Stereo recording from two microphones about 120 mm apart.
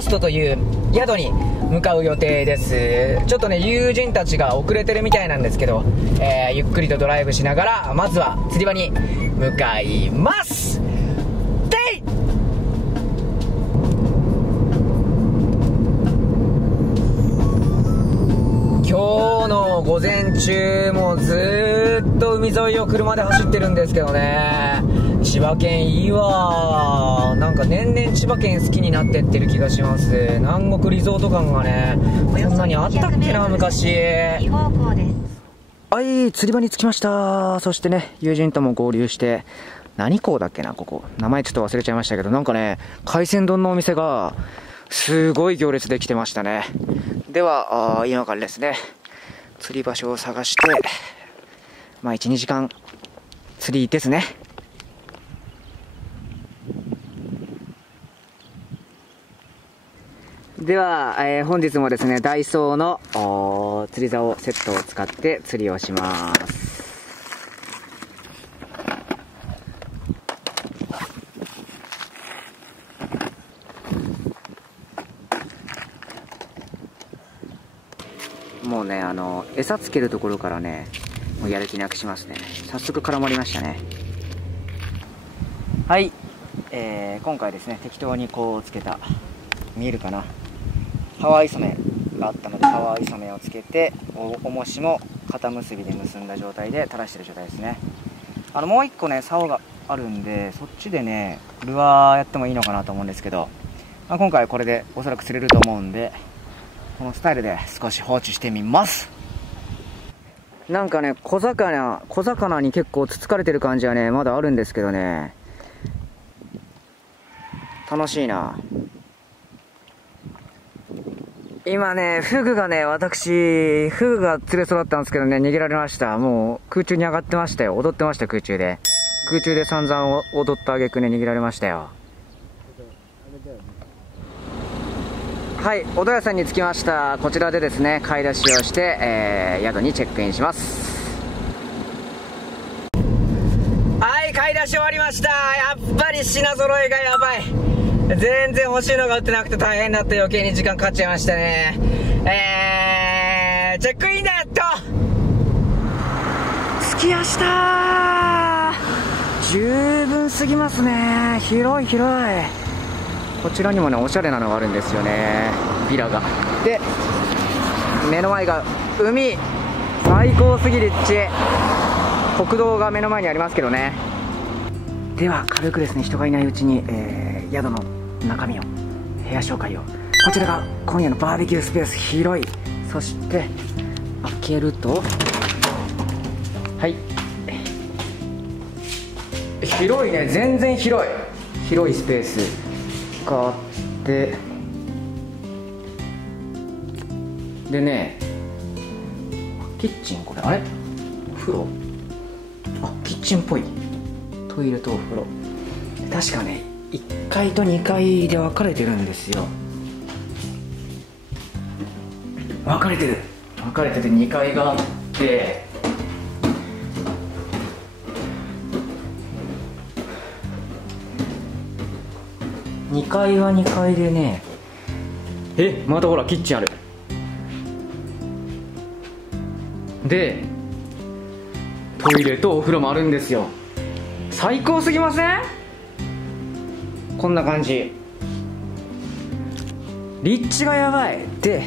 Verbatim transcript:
という宿に向かう予定です。ちょっとね友人たちが遅れてるみたいなんですけど、えー、ゆっくりとドライブしながらまずは釣り場に向かいます。でい今日の午前中もずーっと海沿いを車で走ってるんですけどね、千葉県いいわー。なんか年々千葉県好きになってってる気がします。南国リゾート感がねこんなにあったっけな昔。はい、釣り場に着きました。そしてね友人とも合流して、何港だっけな、ここ名前ちょっと忘れちゃいましたけど、なんかね海鮮丼のお店がすごい行列できてましたね。ではあ今からですね釣り場所を探して、まあ いちにじかん釣りですね。では、えー、本日もですねダイソーの釣り竿セットを使って釣りをします。もうねあの餌つけるところからねもうやる気なくしますね。早速絡まりましたね。はい、えー、今回ですね適当にこうつけた、見えるかな、パワーイソメがあったのでパワーイソメをつけて、お重しも肩結びで結んだ状態で垂らしてる状態ですね。あのもう一個ね竿があるんでそっちでねルアーやってもいいのかなと思うんですけど、まあ、今回これでおそらく釣れると思うんでこのスタイルで少し放置してみます。なんかね小魚小魚に結構つつかれてる感じはねまだあるんですけどね、楽しいな。今ねフグがね私フグが釣れそうだったんですけどね逃げられました。もう空中に上がってましたよ。踊ってました。空中で空中で散々踊った挙句ね逃げられましたよ。はい、おどやさんに着きました。こちらでですね買い出しをして、えー、宿にチェックインします。はい、買い出し終わりました。やっぱり品揃えがやばい。全然欲しいのが売ってなくて大変だった。余計に時間かかっちゃいましたね。えー、チェックインだ。やっと着きました。十分すぎますね。広い広い。こちらにもねおしゃれなのがあるんですよね、ビラが。で目の前が海、最高すぎるっち。国道が目の前にありますけどね。では軽くですね人がいないうちに、えー、宿の中身を、部屋紹介を。こちらが今夜のバーベキュースペース、広い。そして開けると、はい広いね、全然広い広いスペースがあって、でねキッチン、これあれお風呂、あキッチンっぽい。トイレとお風呂、確かねいっかいとにかいで分かれてるんですよ。分かれてる分かれててにかいがあって、にかいはにかいでね、えまたほらキッチンある。でトイレとお風呂もあるんですよ。最高すぎません？こんな感じ。立地がやばい。で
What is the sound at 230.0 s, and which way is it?
Speech, 10° left (ahead or behind).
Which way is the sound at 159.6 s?
30° left (ahead or behind).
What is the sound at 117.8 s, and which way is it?
Speech, centre (ahead or behind).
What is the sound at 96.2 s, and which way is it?
Speech, 30° right (ahead or behind).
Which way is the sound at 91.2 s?
20° right (ahead or behind).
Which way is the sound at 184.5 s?
15° left (ahead or behind).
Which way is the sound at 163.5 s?
5° left (ahead or behind).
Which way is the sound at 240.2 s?
15° left (ahead or behind).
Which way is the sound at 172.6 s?
10° left (ahead or behind).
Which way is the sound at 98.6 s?
25° right (ahead or behind).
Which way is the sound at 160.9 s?
25° left (ahead or behind).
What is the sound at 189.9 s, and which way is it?
Speech, 20° left (ahead or behind).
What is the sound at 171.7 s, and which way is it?
Vehicle, 30° left (ahead or behind).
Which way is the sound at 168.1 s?
5° left (ahead or behind).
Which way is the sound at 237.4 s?
Centre (ahead or behind).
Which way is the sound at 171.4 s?
15° left (ahead or behind).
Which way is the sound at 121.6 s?
15° left (ahead or behind).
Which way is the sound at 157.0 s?
5° left (ahead or behind).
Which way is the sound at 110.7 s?
10° left (ahead or behind).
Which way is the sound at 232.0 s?
Centre (ahead or behind).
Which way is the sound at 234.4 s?
10° left (ahead or behind).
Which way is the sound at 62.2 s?
5° left (ahead or behind).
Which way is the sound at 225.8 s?
20° right (ahead or behind).